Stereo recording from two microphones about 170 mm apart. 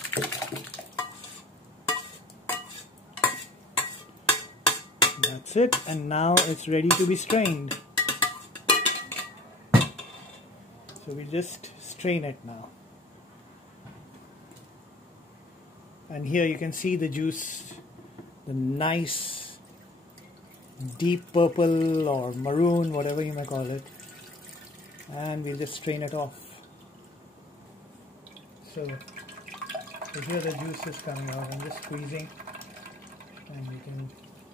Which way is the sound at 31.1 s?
50° left (ahead or behind).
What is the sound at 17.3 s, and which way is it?
Speech, 50° left (ahead or behind).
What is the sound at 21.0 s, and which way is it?
Speech, 30° left (ahead or behind).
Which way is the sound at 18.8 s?
30° left (ahead or behind).